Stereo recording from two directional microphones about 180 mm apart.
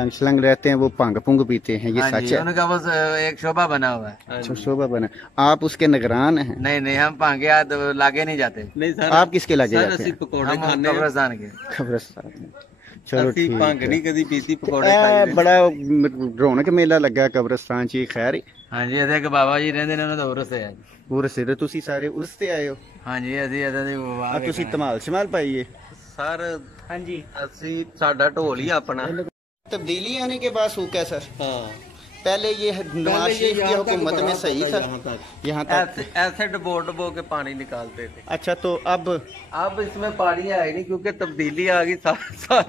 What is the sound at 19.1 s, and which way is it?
A man's voice, centre (ahead or behind).